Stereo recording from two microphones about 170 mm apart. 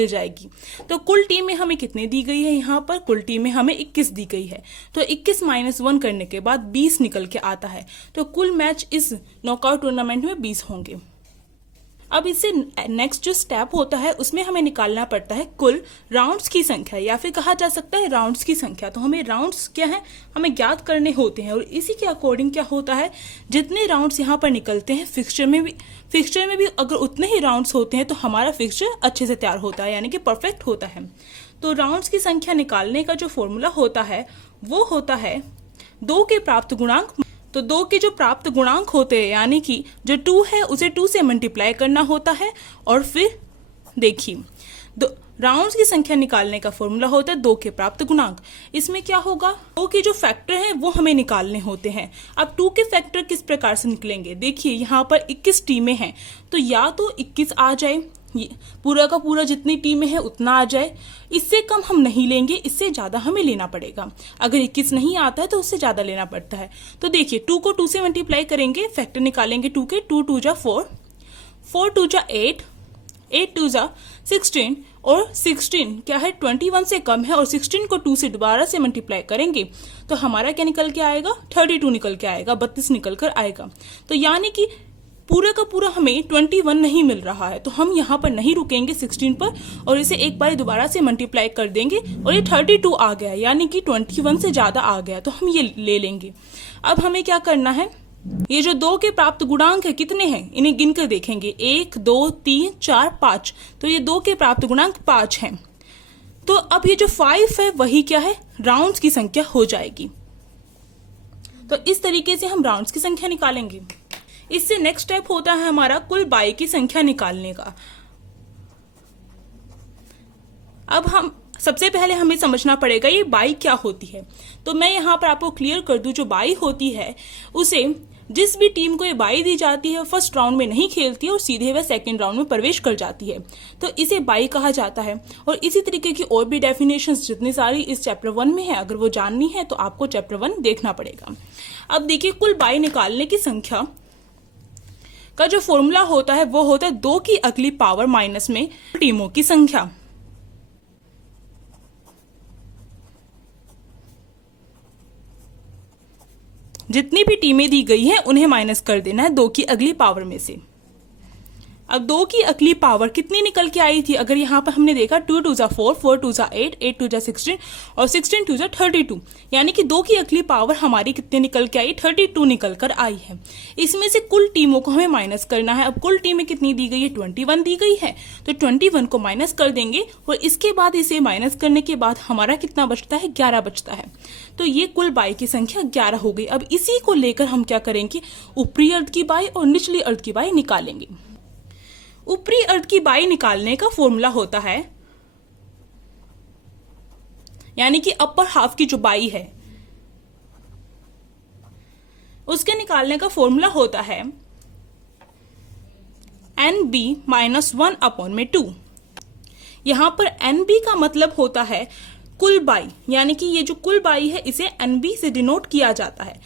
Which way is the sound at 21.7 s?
60° right (ahead or behind).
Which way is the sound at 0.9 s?
55° right (ahead or behind).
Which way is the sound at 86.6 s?
35° right (ahead or behind).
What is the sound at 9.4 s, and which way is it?
A woman's voice, 35° right (ahead or behind).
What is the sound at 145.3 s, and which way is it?
Speech, 45° right (ahead or behind).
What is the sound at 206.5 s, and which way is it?
A woman's voice, 45° right (ahead or behind).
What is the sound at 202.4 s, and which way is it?
A woman's voice, 55° right (ahead or behind).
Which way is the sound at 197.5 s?
50° right (ahead or behind).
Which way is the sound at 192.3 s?
55° right (ahead or behind).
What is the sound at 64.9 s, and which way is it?
A woman's voice, 35° right (ahead or behind).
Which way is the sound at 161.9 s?
45° right (ahead or behind).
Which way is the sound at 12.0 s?
40° right (ahead or behind).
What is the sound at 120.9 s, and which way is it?
A woman's voice, 50° right (ahead or behind).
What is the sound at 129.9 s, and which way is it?
Speech, 35° right (ahead or behind).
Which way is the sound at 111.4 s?
20° right (ahead or behind).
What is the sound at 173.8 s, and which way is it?
A woman's voice, 40° right (ahead or behind).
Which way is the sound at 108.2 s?
45° right (ahead or behind).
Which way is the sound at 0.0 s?
40° right (ahead or behind).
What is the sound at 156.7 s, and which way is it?
Speech, 45° right (ahead or behind).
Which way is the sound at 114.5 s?
50° right (ahead or behind).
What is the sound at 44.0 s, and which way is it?
A woman's voice, 50° right (ahead or behind).